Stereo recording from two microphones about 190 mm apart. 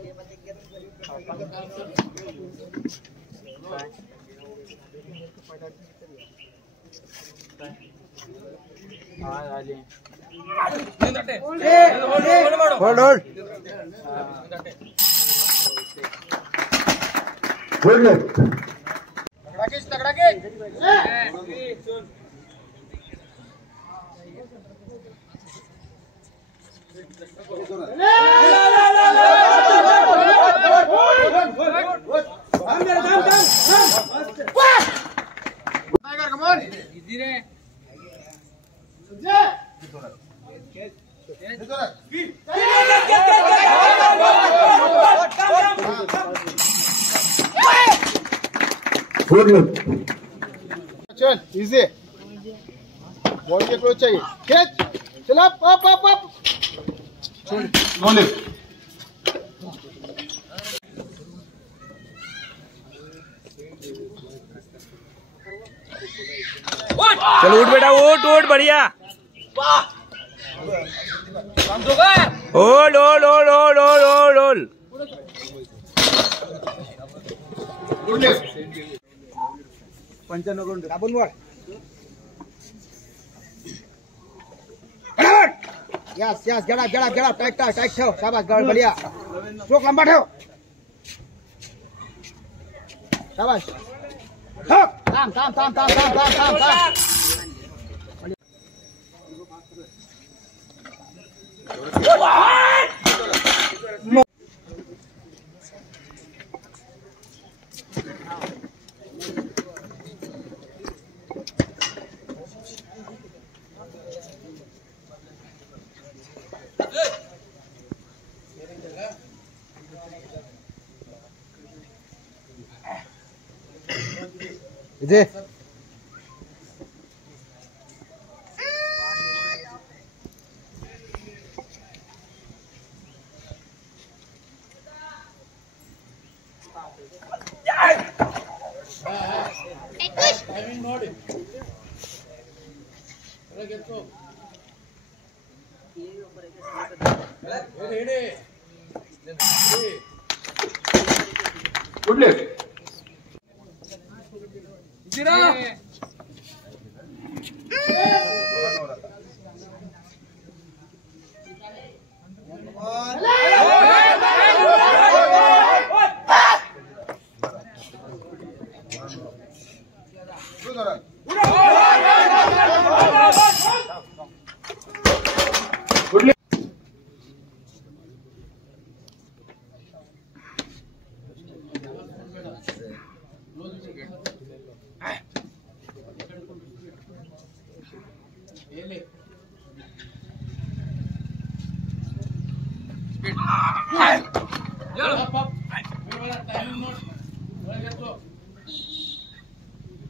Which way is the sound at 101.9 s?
Centre (ahead or behind).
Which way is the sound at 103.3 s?
Centre (ahead or behind).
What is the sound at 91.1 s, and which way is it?
Rub, 60° right (ahead or behind).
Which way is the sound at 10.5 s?
10° right (ahead or behind).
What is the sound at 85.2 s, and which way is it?
Speech, 45° left (ahead or behind).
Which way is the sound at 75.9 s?
Centre (ahead or behind).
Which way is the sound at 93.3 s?
60° left (ahead or behind).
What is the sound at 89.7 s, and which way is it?
Speech, 55° left (ahead or behind).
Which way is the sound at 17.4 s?
50° right (ahead or behind).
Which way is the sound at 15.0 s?
50° right (ahead or behind).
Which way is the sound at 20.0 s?
10° left (ahead or behind).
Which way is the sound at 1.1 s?
50° left (ahead or behind).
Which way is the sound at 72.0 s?
5° left (ahead or behind).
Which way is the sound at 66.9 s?
5° left (ahead or behind).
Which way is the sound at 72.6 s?
15° right (ahead or behind).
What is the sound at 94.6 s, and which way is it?
Speech, 60° left (ahead or behind).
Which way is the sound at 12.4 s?
15° right (ahead or behind).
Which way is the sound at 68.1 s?
Centre (ahead or behind).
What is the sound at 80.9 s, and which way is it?
Speech, 45° left (ahead or behind).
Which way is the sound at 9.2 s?
15° left (ahead or behind).